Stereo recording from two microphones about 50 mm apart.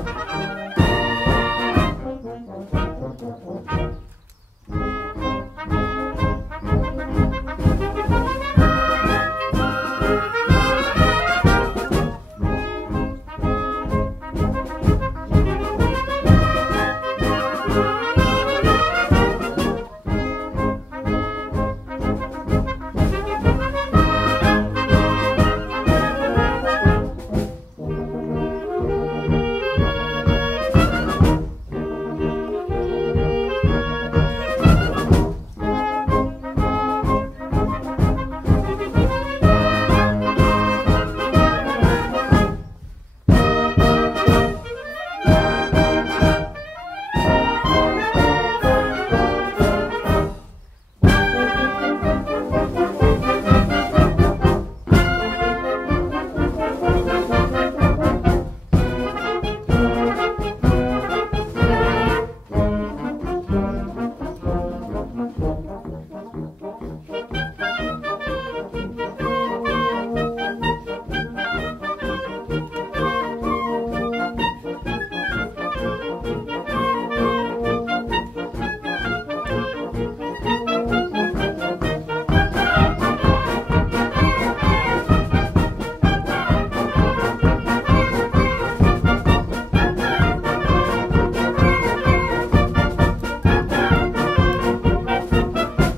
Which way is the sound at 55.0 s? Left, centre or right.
Right.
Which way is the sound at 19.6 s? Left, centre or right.
Centre.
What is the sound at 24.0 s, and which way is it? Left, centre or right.
Music, right.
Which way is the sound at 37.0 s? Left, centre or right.
Left.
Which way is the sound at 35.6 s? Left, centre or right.
Centre.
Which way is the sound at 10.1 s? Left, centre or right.
Right.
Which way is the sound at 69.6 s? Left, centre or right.
Centre.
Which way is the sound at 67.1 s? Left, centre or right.
Right.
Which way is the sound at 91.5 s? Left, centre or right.
Right.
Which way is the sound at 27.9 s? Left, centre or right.
Centre.